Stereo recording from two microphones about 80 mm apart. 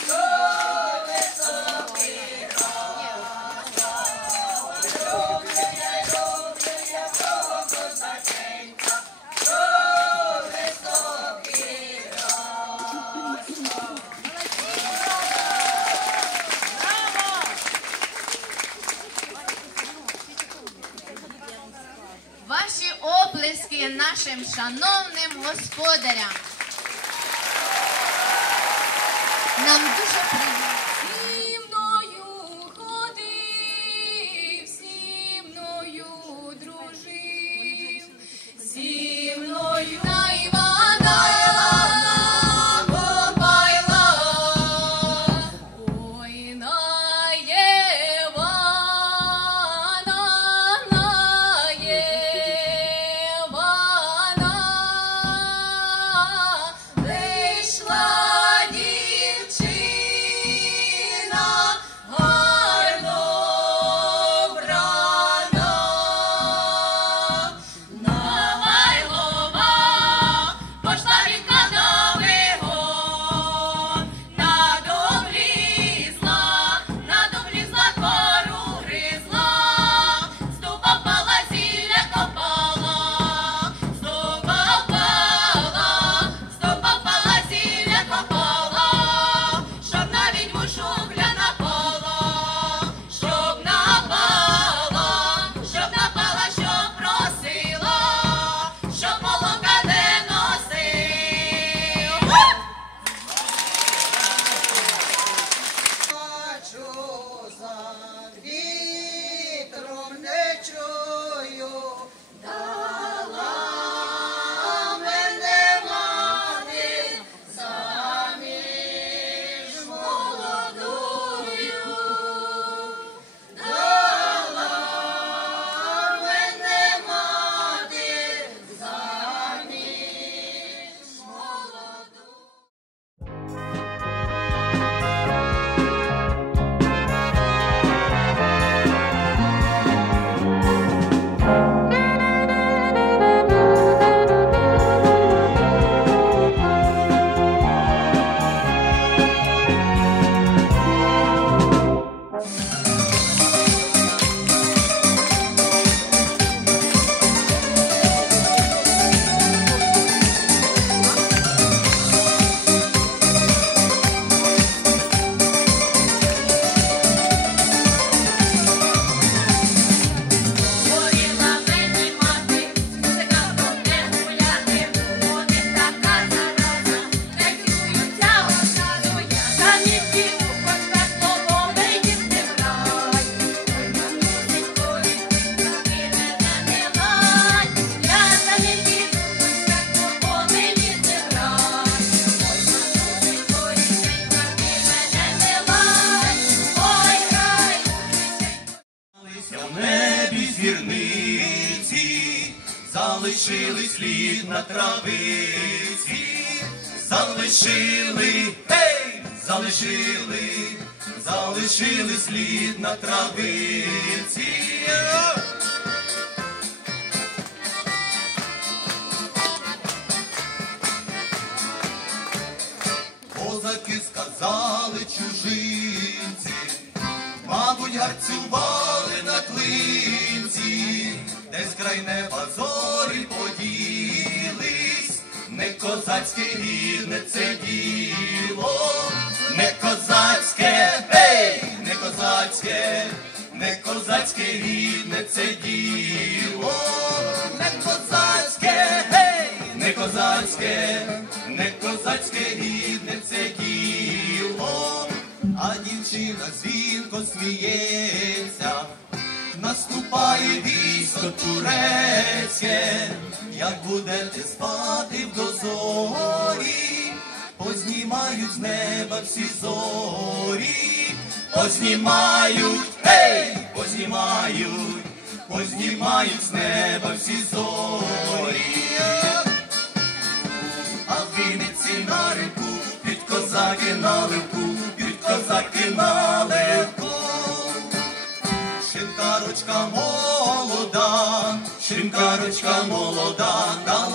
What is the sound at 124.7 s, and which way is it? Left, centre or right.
Choir, centre.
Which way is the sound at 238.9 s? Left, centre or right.
Centre.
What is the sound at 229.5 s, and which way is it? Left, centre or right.
Music, left.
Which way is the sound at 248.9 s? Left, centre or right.
Left.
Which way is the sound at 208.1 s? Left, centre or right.
Left.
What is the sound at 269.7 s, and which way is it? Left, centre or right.
Music, left.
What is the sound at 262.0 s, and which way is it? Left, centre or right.
Music, left.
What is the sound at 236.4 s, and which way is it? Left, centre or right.
Music, left.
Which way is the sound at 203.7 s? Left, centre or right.
Left.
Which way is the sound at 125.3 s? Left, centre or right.
Centre.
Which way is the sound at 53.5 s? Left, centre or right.
Left.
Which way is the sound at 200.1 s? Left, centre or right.
Centre.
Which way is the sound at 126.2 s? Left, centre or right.
Centre.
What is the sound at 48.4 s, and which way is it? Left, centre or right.
Female singing, left.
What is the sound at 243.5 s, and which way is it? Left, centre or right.
Music, left.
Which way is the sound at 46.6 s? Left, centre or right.
Left.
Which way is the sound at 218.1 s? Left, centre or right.
Right.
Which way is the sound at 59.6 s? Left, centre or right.
Left.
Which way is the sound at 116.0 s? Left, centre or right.
Right.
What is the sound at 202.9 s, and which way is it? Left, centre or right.
Music, left.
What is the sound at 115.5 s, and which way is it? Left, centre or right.
Choir, right.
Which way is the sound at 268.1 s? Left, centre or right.
Left.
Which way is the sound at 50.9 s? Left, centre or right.
Left.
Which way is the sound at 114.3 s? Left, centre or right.
Right.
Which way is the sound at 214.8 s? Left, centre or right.
Left.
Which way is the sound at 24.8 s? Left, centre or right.
Right.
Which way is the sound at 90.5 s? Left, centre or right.
Centre.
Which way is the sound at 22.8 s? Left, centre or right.
Centre.